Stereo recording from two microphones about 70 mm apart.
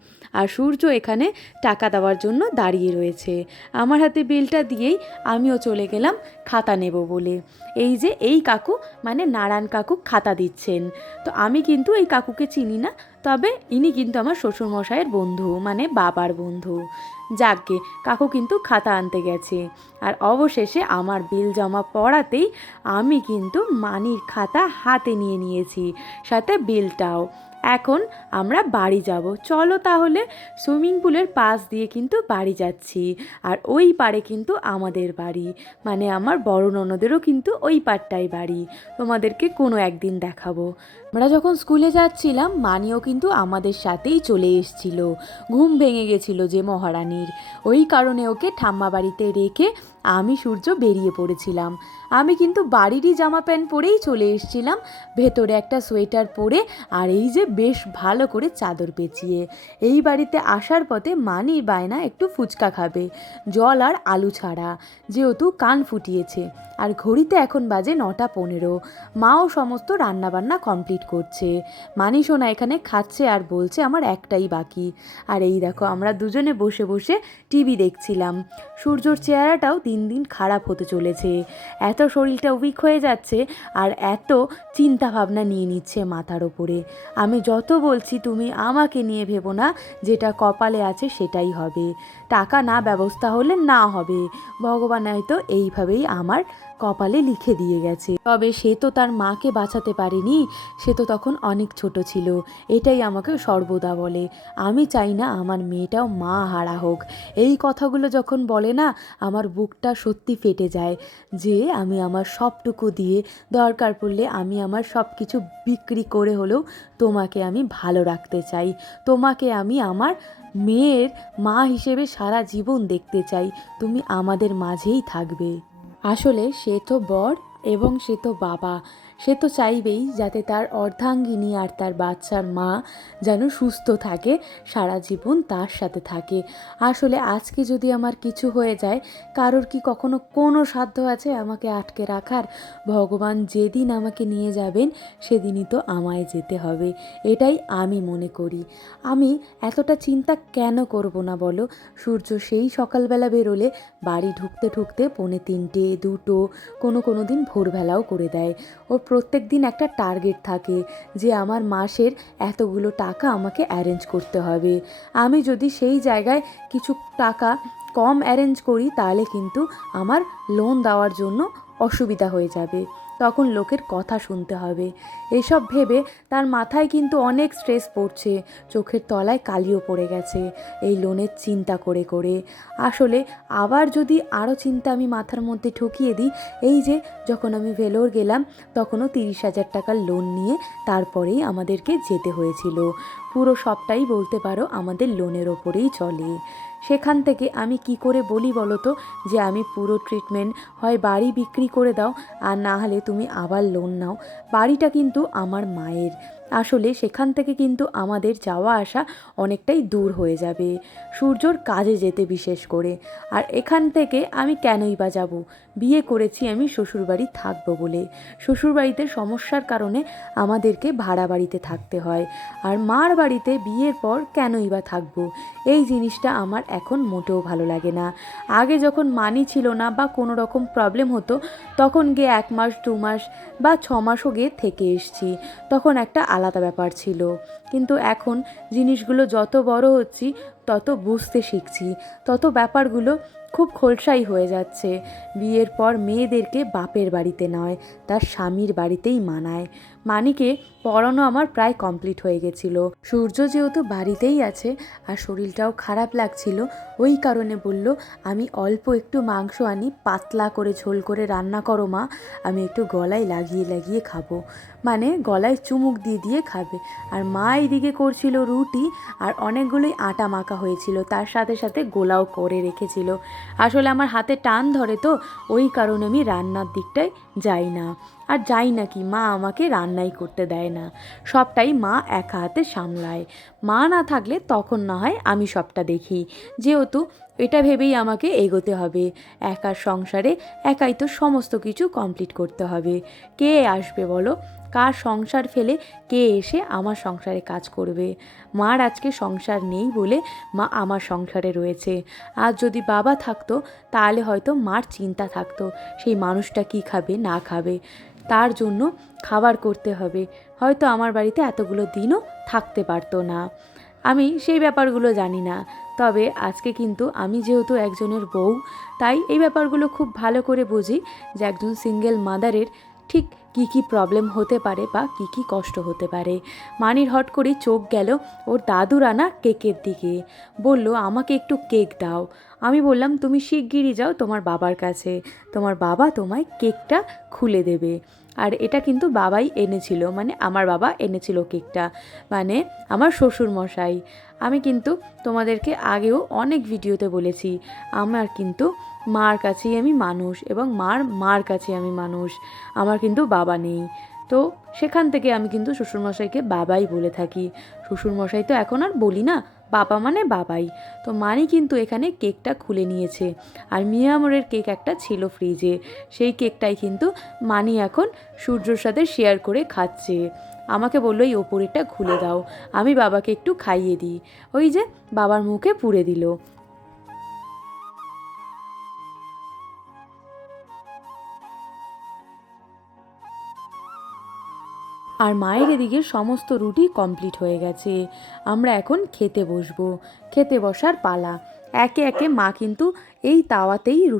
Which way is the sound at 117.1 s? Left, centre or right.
Left.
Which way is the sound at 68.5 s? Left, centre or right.
Left.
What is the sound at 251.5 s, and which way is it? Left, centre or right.
Speech, left.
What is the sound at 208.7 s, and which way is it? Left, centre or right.
A woman's voice, left.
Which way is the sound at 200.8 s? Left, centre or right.
Left.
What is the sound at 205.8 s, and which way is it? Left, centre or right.
Speech, left.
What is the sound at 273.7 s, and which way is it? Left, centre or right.
Speech, centre.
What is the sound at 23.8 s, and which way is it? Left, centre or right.
A woman's voice, left.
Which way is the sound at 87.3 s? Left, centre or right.
Left.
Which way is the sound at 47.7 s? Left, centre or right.
Left.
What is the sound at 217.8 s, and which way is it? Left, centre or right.
A woman's voice, left.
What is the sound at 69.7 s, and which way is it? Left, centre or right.
A woman's voice, left.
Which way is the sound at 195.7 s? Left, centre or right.
Left.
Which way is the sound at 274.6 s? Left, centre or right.
Centre.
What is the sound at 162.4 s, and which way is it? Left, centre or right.
Speech, left.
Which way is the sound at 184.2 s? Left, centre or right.
Left.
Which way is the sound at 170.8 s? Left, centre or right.
Left.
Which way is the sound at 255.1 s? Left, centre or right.
Left.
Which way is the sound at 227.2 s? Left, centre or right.
Left.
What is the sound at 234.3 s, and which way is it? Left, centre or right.
Speech, left.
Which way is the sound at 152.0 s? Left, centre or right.
Left.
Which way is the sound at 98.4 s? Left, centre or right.
Left.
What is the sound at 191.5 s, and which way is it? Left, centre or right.
A woman's voice, left.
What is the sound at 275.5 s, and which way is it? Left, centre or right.
Speech, centre.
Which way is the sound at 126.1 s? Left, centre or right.
Left.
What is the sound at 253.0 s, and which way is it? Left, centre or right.
A woman's voice, left.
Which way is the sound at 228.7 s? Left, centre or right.
Left.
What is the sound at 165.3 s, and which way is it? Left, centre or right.
Speech, left.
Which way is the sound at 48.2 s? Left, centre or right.
Left.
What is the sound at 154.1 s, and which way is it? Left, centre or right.
A woman's voice, left.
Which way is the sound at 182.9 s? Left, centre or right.
Left.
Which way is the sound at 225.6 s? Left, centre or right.
Left.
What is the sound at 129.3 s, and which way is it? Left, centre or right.
A woman's voice, left.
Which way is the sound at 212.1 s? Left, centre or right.
Left.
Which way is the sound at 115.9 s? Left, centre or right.
Left.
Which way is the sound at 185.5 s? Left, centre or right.
Left.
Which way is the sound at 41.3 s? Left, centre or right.
Left.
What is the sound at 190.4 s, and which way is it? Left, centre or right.
Speech, left.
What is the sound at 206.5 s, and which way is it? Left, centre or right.
A woman's voice, left.